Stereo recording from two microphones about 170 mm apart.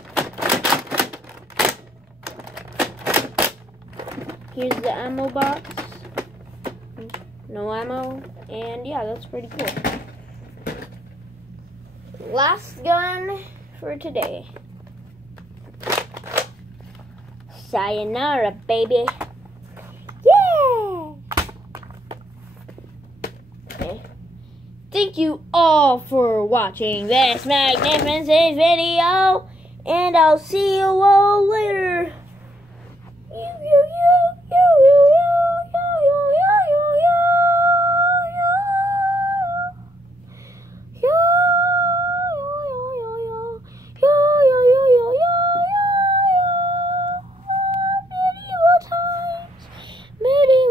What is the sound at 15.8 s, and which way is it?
Scissors, 15° right (ahead or behind).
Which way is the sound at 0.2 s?
Centre (ahead or behind).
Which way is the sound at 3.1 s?
15° right (ahead or behind).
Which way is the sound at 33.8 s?
15° right (ahead or behind).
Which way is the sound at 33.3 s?
15° right (ahead or behind).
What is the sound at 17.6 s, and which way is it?
A child's voice, centre (ahead or behind).